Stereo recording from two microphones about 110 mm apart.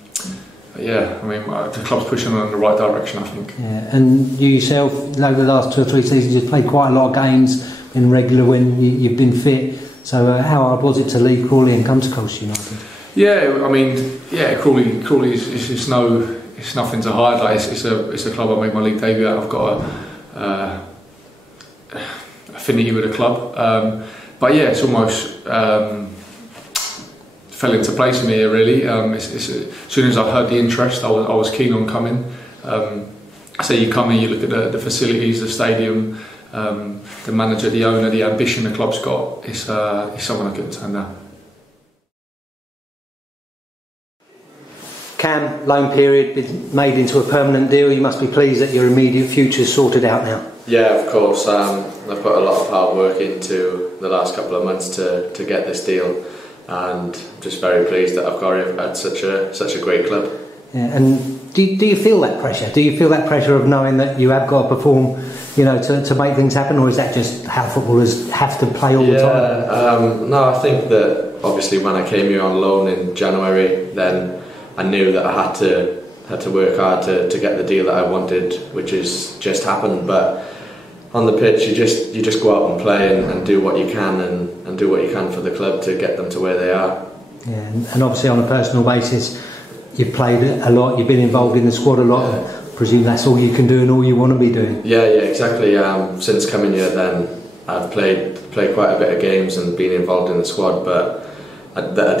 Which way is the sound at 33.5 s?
Centre (ahead or behind).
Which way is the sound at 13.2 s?
Centre (ahead or behind).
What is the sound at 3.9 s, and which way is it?
A man's voice, 30° left (ahead or behind).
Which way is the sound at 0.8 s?
Centre (ahead or behind).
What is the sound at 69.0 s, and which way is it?
A man's voice, centre (ahead or behind).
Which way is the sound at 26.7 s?
Centre (ahead or behind).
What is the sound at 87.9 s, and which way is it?
A man's voice, 30° left (ahead or behind).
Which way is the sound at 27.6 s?
Centre (ahead or behind).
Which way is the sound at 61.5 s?
30° left (ahead or behind).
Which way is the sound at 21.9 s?
Centre (ahead or behind).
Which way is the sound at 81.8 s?
Centre (ahead or behind).